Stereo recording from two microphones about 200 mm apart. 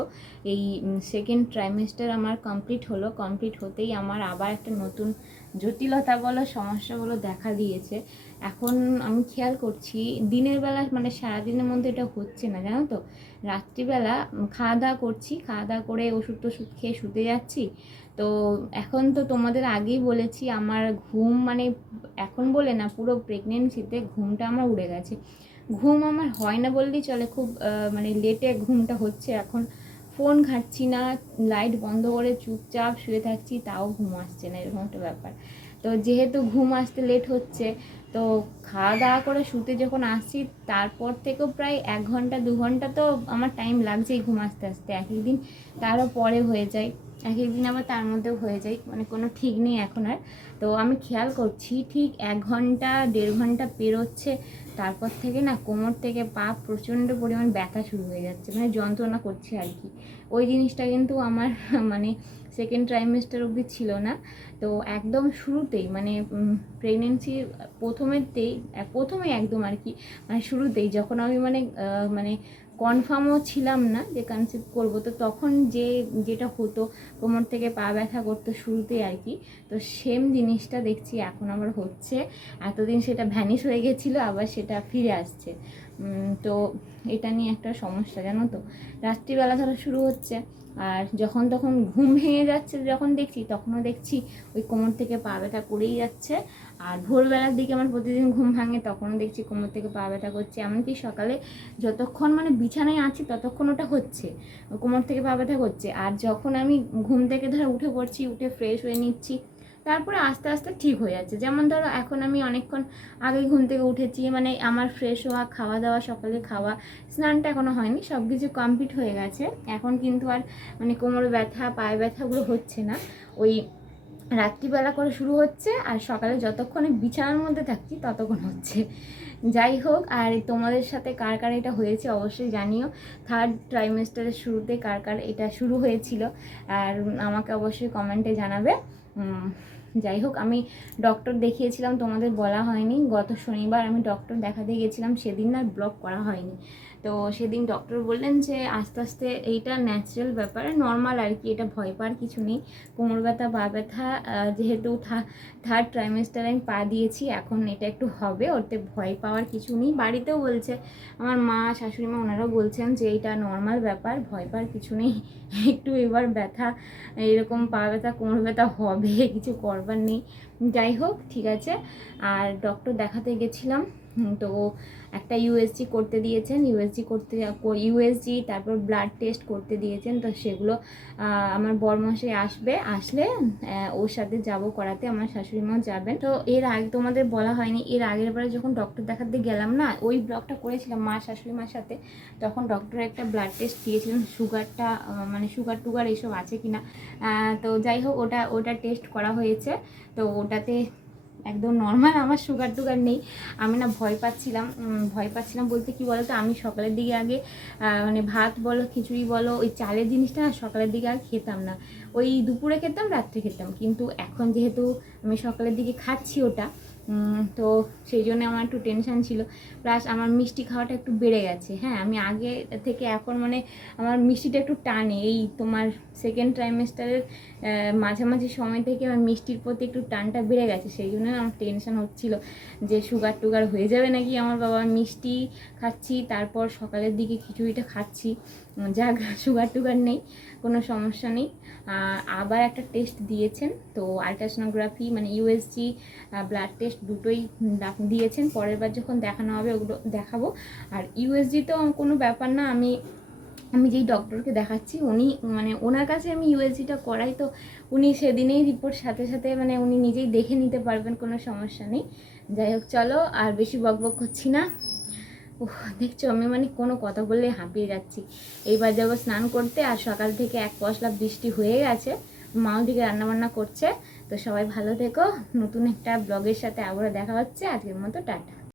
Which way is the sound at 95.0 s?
5° left (ahead or behind).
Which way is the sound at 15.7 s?
5° left (ahead or behind).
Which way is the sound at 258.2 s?
5° left (ahead or behind).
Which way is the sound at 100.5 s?
5° left (ahead or behind).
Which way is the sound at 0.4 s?
5° left (ahead or behind).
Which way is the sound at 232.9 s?
5° left (ahead or behind).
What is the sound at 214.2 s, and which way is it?
A woman's voice, 5° left (ahead or behind).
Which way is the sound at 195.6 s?
5° left (ahead or behind).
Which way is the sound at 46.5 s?
Centre (ahead or behind).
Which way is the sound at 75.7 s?
5° left (ahead or behind).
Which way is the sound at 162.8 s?
Centre (ahead or behind).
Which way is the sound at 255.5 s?
5° left (ahead or behind).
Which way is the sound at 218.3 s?
5° left (ahead or behind).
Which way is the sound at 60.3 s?
5° left (ahead or behind).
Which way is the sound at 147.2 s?
5° left (ahead or behind).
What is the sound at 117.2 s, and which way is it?
A woman's voice, 5° left (ahead or behind).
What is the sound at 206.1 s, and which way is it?
A woman's voice, 5° left (ahead or behind).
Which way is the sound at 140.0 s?
10° left (ahead or behind).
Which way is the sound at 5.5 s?
5° left (ahead or behind).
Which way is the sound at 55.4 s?
5° left (ahead or behind).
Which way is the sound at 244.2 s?
10° left (ahead or behind).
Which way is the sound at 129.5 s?
10° left (ahead or behind).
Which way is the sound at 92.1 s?
45° left (ahead or behind).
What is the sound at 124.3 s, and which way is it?
A woman's voice, 5° left (ahead or behind).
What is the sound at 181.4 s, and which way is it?
A woman's voice, 5° left (ahead or behind).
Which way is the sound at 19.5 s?
Centre (ahead or behind).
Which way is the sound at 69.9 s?
5° left (ahead or behind).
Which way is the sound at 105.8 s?
5° left (ahead or behind).